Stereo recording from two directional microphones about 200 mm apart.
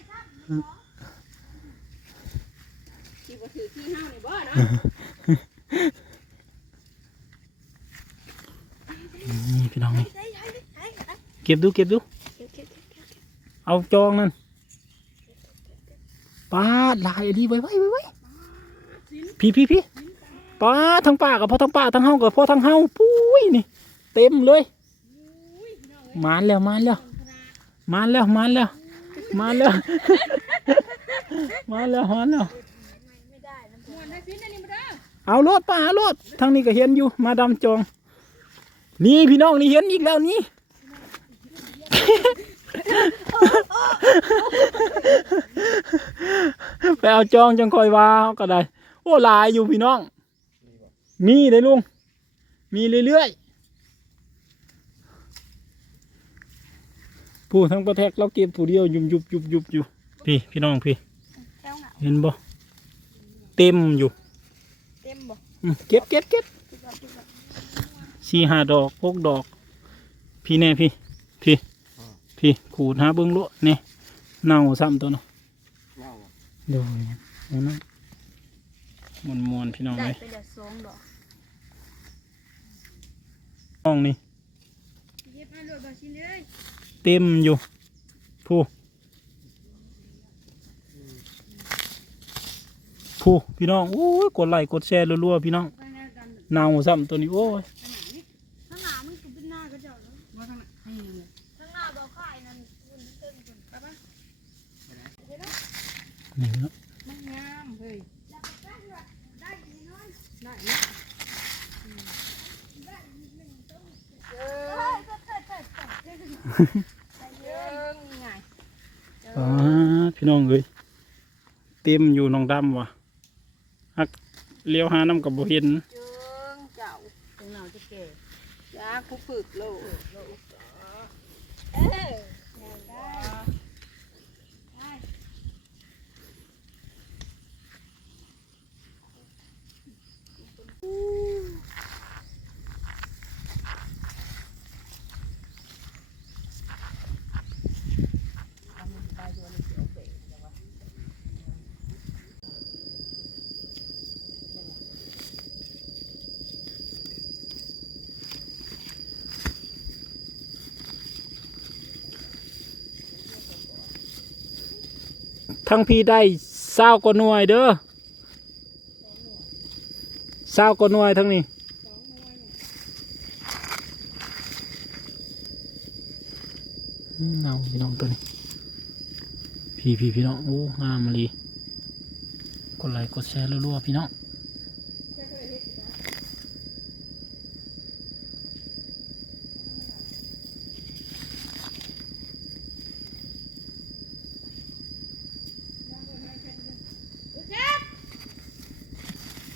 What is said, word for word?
ที่บ่ถือที่เฮานี่บ่เนาะนี่พี่น้องนี่เก็บดูเก็บดูเอาจองนั่นปลาลายดีไว้ไว้ไว้ไว้พี่พี่พี่ปลาทั้งป่ากับพ่อทั้งป่าทั้งเฮากับพ่อทั้งเฮาปุ้ยนี่เต็มเลยมาแล้วมาแล้วมาแล้วมาแล้วมาแล้วมาแล้วมาแล้วเอาโลดป่าโลดทางนี้ก็เห็นอยู่มาดำจองนี่พี่น้องนี่เห็นอีกแล้วนี่ไปเอาจองจังคอยว่าก็ได้โอ้ลายอยู่พี่น้องมีได้ลุงมีเรื่อยๆผู้ทั้งประเทศเราเก็บผู้เดียวยุบยุบยุบยุบอยู่พี่พี่น้องพี่เห็นบ่เต็มอยู่เต็มบ่เก็บเก็บเก็บสี่ห้าดอกหกดอกพี่แน่พี่พี่พี่ขูดหาเบิ้งลุ่นี่เน่าซ้ำตัวเนาะดูนี่นะมวนมวนพี่น้องเลยห้องนี่เต็มอยู่ผู้ผู้พี่น้องโอ้ยกดไลค์กดแชร์รัวๆพี่น้องเน่าซ้ำตัวนี้โอ้ยนี่เนาะมันงามเฮ้ยได้ดีนอนได้เนาะเออก็เถิดเถิดเถิดเยอะไงอ๋อพี่น้องเอ้ยเต็มอยู่น้องดำว่ะฮักเลี้ยวหาน้ำกับบ่เห็นเจิงเจ้าตรงไหนจะเก๋ยาผู้ฝึกโลโลเออทั้งพี่ได้เศร้ากว่าหน่วยเด้อเศร้ากว่าหน่วยทั้งนี้เน่าพี่น้องตัวนี้พี่พี่พี่น้องโอ้งามมาลีกดไลค์กดแชร์รัวๆพี่น้อง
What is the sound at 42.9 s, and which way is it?
Speech, 5° left (ahead or behind).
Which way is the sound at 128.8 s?
25° left (ahead or behind).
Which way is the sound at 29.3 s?
10° right (ahead or behind).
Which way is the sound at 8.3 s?
50° left (ahead or behind).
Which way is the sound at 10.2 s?
40° left (ahead or behind).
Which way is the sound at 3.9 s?
45° left (ahead or behind).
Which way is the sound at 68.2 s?
5° right (ahead or behind).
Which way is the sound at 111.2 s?
10° left (ahead or behind).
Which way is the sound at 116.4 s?
10° left (ahead or behind).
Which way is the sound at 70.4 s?
Centre (ahead or behind).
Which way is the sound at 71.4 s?
Centre (ahead or behind).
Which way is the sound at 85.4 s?
55° right (ahead or behind).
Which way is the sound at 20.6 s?
15° left (ahead or behind).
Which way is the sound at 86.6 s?
15° left (ahead or behind).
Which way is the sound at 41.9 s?
Centre (ahead or behind).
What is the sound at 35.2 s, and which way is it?
Speech, 15° left (ahead or behind).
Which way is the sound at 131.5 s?
35° left (ahead or behind).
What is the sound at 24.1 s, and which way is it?
Speech, 20° left (ahead or behind).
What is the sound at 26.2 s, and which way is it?
Speech, 20° left (ahead or behind).